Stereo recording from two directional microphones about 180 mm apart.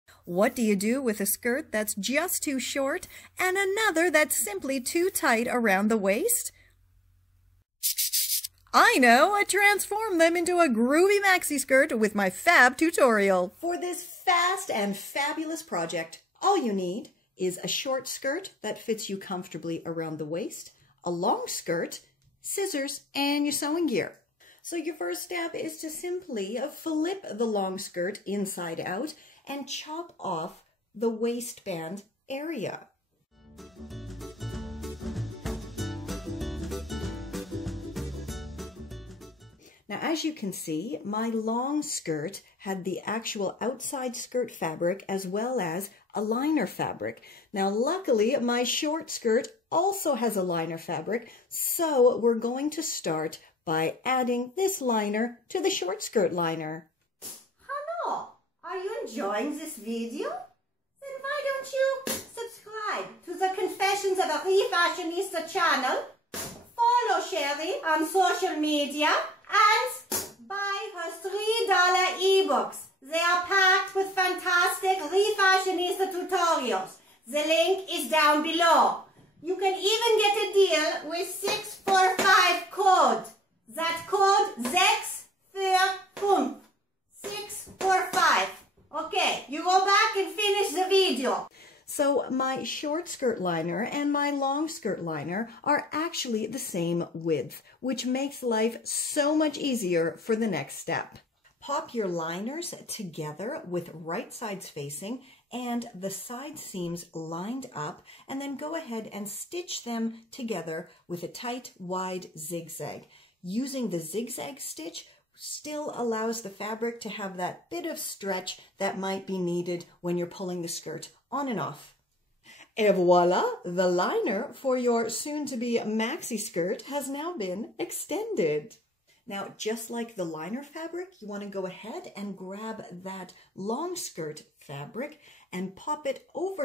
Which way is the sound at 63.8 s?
Centre (ahead or behind).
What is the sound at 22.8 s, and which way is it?
Speech, 55° left (ahead or behind).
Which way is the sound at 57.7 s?
10° left (ahead or behind).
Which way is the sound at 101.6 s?
35° left (ahead or behind).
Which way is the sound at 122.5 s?
40° left (ahead or behind).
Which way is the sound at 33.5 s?
Centre (ahead or behind).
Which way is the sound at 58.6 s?
10° left (ahead or behind).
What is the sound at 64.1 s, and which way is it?
A woman's voice, 10° left (ahead or behind).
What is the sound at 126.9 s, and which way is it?
Speech, 20° left (ahead or behind).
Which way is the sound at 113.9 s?
30° left (ahead or behind).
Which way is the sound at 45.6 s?
55° left (ahead or behind).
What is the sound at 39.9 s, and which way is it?
Speech, 60° left (ahead or behind).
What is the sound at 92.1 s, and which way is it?
Speech, 55° left (ahead or behind).